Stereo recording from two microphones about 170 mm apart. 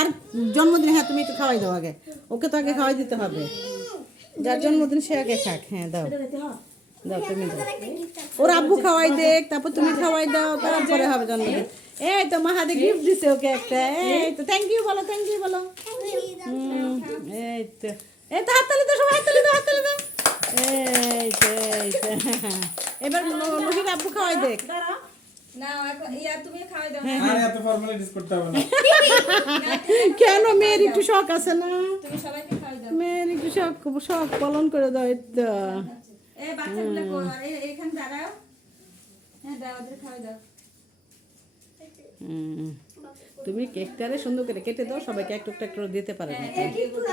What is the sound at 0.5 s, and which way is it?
A woman's voice, 25° right (ahead or behind).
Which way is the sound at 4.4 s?
Centre (ahead or behind).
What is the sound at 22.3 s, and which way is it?
Speech, 15° right (ahead or behind).